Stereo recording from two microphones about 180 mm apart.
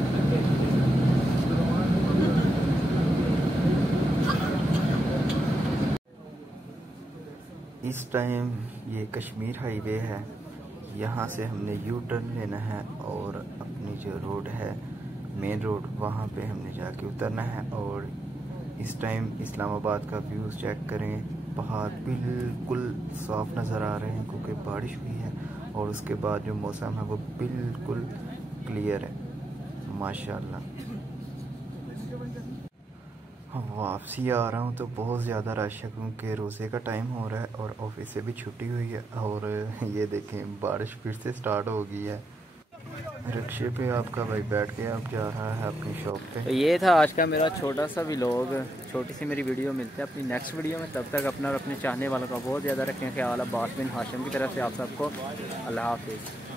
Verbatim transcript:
इस टाइम ये कश्मीर हाईवे है, यहाँ से हमने यू टर्न लेना है और अपनी जो रोड है मेन रोड वहाँ पे हमने जाके उतरना है। और इस टाइम इस्लामाबाद का व्यूज़ चेक करें, पहाड़ बिल्कुल साफ नज़र आ रहे हैं क्योंकि बारिश हुई है और उसके बाद जो मौसम है वो बिल्कुल क्लियर है माशाल्लाह। वापसी आ रहा हूँ तो बहुत ज़्यादा रश है क्योंकि रोज़े का टाइम हो रहा है और ऑफिस से भी छुट्टी हुई है। और ये देखें बारिश फिर से स्टार्ट हो गई है। रिक्शे पे आपका भाई बैठ के अब जा रहा है अपनी शॉप पे। तो ये था आज का मेरा छोटा सा व्लॉग, छोटी सी मेरी वीडियो। मिलते हैं अपनी नेक्स्ट वीडियो में, तब तक अपना और अपने चाहने वालों का बहुत ज़्यादा रखें ख्याल। अब्बास बिन हाशिम की तरफ से आप सबको अल्लाह हाफिज़।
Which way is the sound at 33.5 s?
10° right (ahead or behind).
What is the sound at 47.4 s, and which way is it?
Speech, 20° left (ahead or behind).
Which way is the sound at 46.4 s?
Centre (ahead or behind).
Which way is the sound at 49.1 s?
10° left (ahead or behind).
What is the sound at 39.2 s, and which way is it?
Speech, 15° right (ahead or behind).